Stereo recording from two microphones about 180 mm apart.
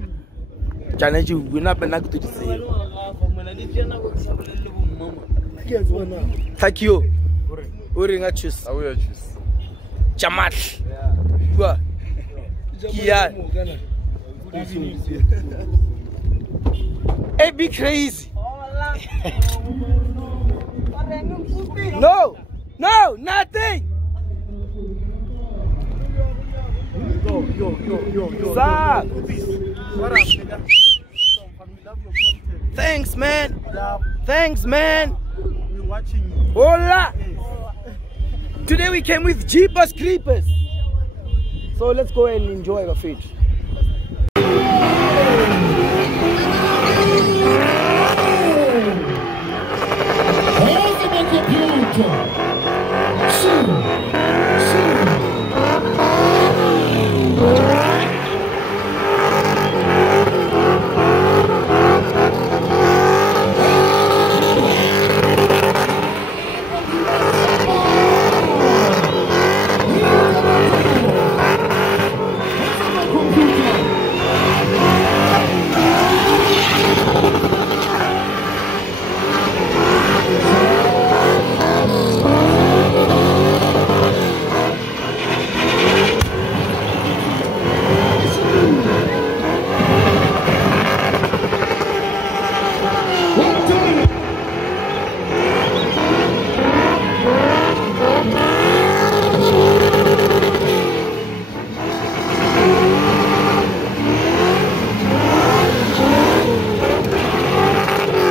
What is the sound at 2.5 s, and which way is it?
Speech, 40° left (ahead or behind).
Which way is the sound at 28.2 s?
5° left (ahead or behind).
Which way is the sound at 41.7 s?
10° right (ahead or behind).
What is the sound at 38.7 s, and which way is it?
Speech, 10° left (ahead or behind).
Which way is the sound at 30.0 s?
5° left (ahead or behind).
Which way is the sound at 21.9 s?
20° left (ahead or behind).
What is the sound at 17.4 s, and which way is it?
A man's voice, 10° left (ahead or behind).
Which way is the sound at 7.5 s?
10° left (ahead or behind).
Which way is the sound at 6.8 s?
Centre (ahead or behind).